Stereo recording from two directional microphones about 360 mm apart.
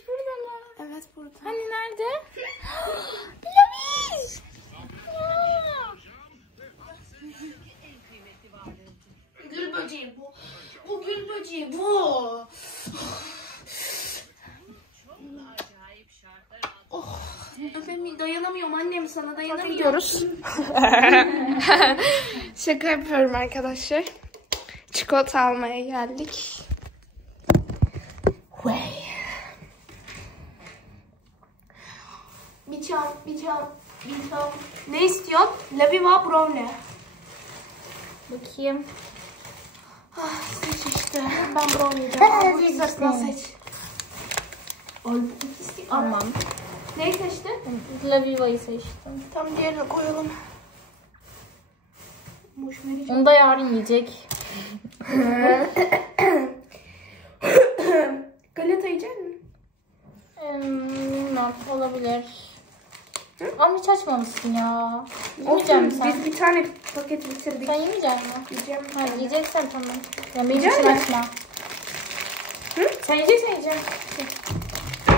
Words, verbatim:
Burada mı? Evet burada. Hani nerede? Pilaviş! Gül böceği bu. Bu gül böceği bu. Oh, ben dayanamıyorum annem, sana dayanamıyoruz. Şaka yapıyorum arkadaşlar. Çikolata almaya geldik. Vay. Bir çam, bir çam, bir çam. Ne istiyorsun? Laviva brownie. Bakayım. Ah, seç işte. Ben brownie yiyeceğim. Bu güzel seç. Tamam. Neyi seçtin? Laviva'yı seçtim. Tam diğerini koyalım. Onu da yarın yiyecek. Galeta yiyecek misin? Bilmem, olabilir. Hı? Ama hiç açmamışsın ya. Yemeyecek misin sen? Biz bir tane paket bitirdik. Sen yemeyecek misin? Yiyeceğim. Ha, yiyeceksen tamam. Ya benim için açma. Hı? Sen yiyeceksen yiyeceğim.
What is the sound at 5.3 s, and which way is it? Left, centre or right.
Cat, centre.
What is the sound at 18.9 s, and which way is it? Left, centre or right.
A woman's voice, left.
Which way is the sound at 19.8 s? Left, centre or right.
Centre.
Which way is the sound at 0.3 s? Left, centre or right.
Centre.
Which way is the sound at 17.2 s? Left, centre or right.
Left.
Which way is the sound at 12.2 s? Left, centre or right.
Left.